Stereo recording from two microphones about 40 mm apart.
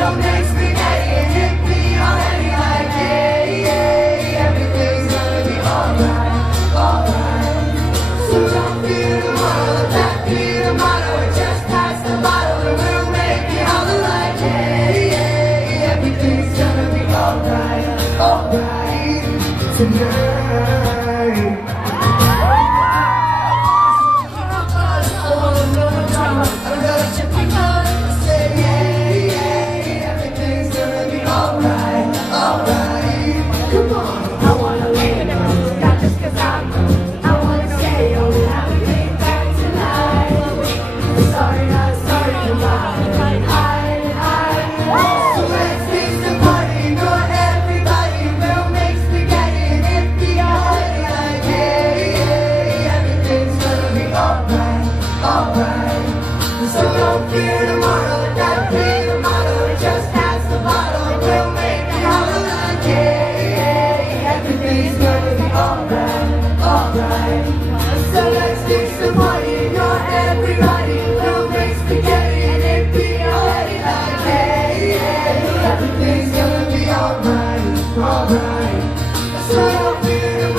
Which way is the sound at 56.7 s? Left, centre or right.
Right.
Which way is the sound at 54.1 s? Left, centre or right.
Right.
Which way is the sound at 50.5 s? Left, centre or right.
Right.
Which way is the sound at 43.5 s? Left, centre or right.
Left.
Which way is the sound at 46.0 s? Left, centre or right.
Right.